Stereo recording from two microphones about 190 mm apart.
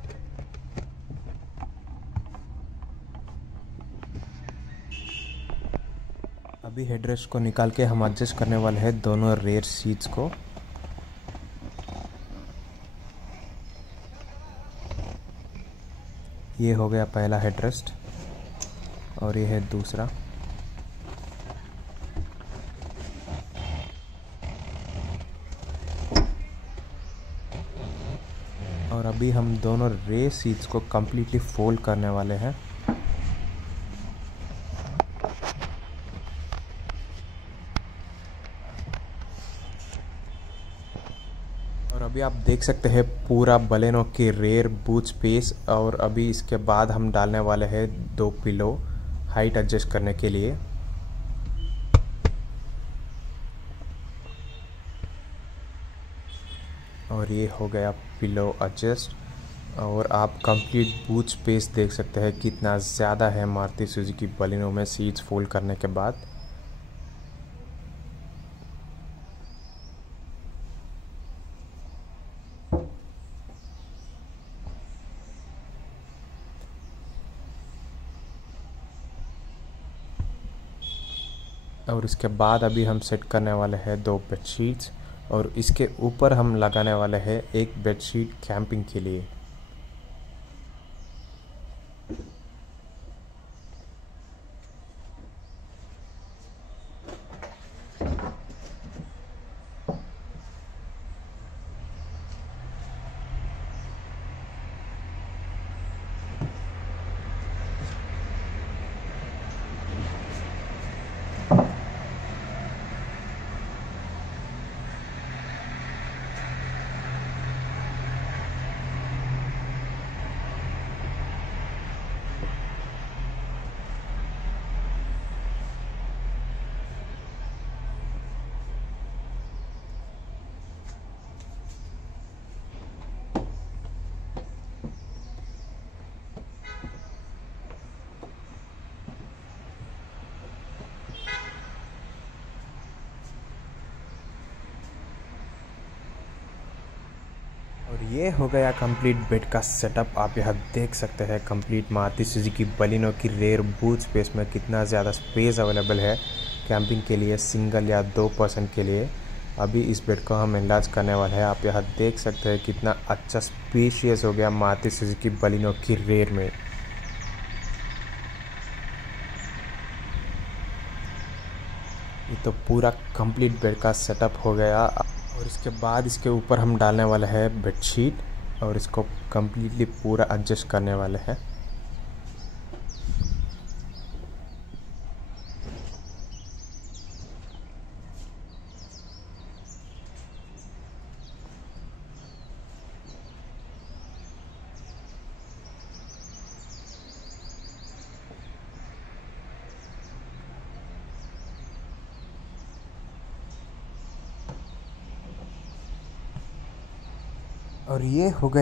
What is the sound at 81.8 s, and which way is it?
Speech, 25° left (ahead or behind).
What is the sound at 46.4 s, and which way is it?
Speech, 20° left (ahead or behind).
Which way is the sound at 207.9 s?
30° left (ahead or behind).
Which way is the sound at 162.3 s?
20° left (ahead or behind).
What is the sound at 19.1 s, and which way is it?
Speech, 20° left (ahead or behind).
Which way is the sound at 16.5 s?
20° left (ahead or behind).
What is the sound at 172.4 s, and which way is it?
Speech, 30° left (ahead or behind).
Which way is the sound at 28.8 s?
25° left (ahead or behind).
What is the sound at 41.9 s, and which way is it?
A man's voice, 25° left (ahead or behind).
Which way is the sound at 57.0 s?
25° left (ahead or behind).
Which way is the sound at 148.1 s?
15° left (ahead or behind).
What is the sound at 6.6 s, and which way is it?
Speech, 25° left (ahead or behind).